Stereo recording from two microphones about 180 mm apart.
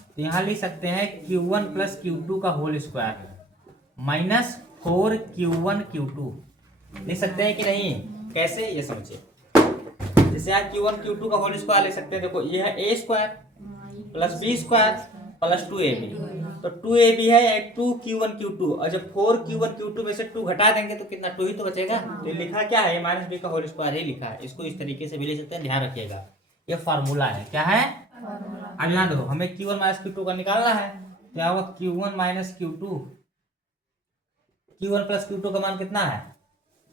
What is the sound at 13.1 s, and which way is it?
A man's voice, 35° left (ahead or behind).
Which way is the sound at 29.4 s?
20° left (ahead or behind).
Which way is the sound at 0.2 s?
15° left (ahead or behind).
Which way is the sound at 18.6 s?
25° left (ahead or behind).